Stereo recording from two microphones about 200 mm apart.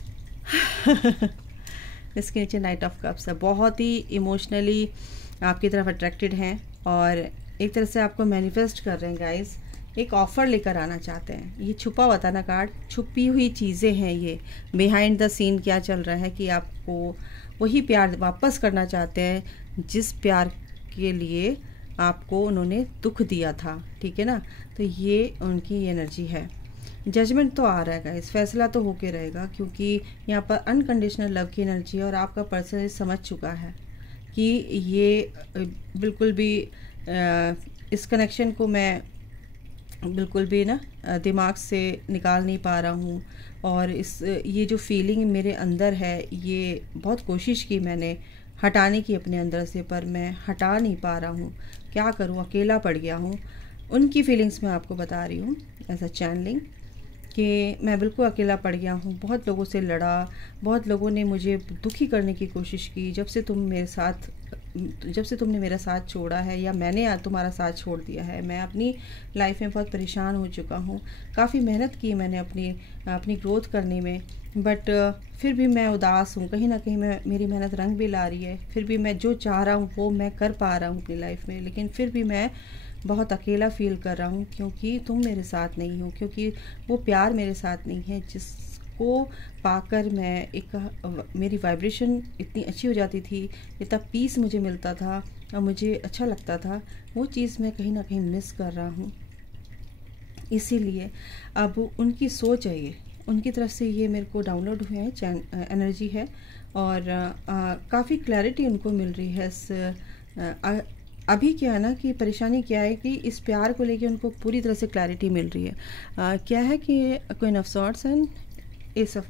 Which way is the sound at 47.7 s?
55° left (ahead or behind).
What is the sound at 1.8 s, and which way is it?
Speech, 50° left (ahead or behind).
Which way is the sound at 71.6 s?
55° left (ahead or behind).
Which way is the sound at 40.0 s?
55° left (ahead or behind).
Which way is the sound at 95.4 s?
55° left (ahead or behind).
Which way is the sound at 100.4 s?
55° left (ahead or behind).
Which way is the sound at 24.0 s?
50° left (ahead or behind).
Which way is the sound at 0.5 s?
40° left (ahead or behind).